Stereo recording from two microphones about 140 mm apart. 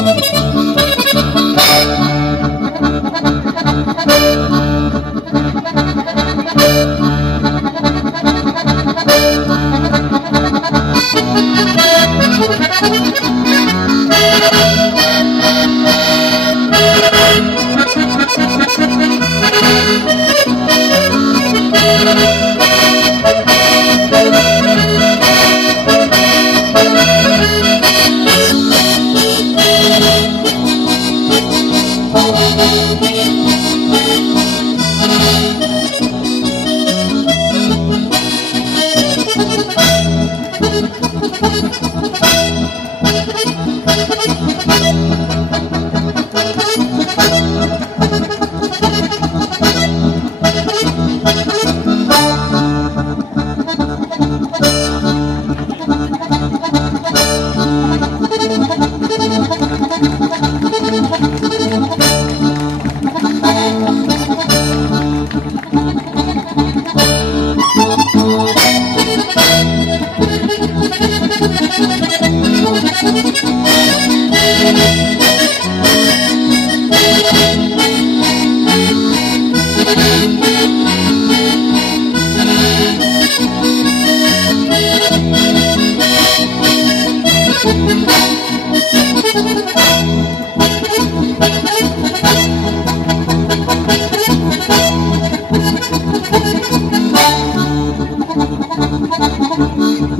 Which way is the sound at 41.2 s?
35° left (ahead or behind).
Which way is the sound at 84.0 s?
35° left (ahead or behind).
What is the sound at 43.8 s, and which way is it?
Music, 30° left (ahead or behind).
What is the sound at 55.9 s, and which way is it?
Music, 30° left (ahead or behind).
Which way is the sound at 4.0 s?
35° left (ahead or behind).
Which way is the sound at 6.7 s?
35° left (ahead or behind).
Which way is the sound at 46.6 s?
25° left (ahead or behind).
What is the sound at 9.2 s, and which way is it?
Accordion, 40° left (ahead or behind).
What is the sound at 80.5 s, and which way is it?
Music, 35° left (ahead or behind).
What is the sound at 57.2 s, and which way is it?
Accordion, 30° left (ahead or behind).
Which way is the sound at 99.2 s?
35° left (ahead or behind).